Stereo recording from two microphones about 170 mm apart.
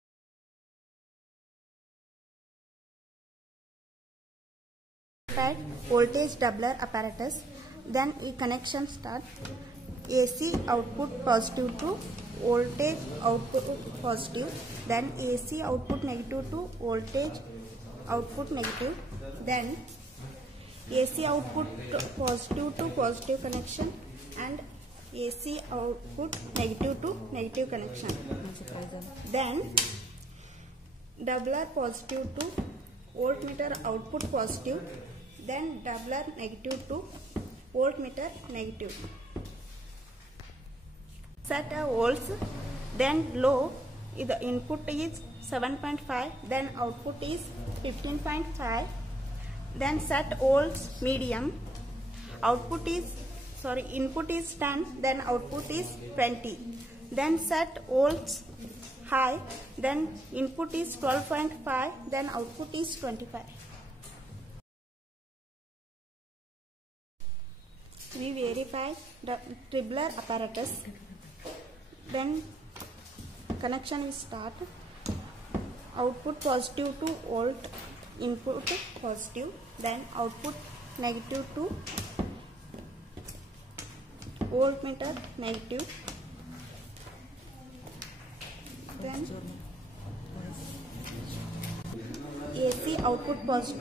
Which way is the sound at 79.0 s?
45° right (ahead or behind).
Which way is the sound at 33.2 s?
50° right (ahead or behind).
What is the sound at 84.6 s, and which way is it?
Speech, 30° right (ahead or behind).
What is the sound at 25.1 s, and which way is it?
Speech, 35° right (ahead or behind).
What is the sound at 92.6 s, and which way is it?
Speech, 30° right (ahead or behind).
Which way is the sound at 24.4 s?
45° right (ahead or behind).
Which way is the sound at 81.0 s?
20° right (ahead or behind).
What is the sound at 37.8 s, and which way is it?
Speech, 50° right (ahead or behind).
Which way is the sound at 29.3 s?
40° right (ahead or behind).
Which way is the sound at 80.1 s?
35° right (ahead or behind).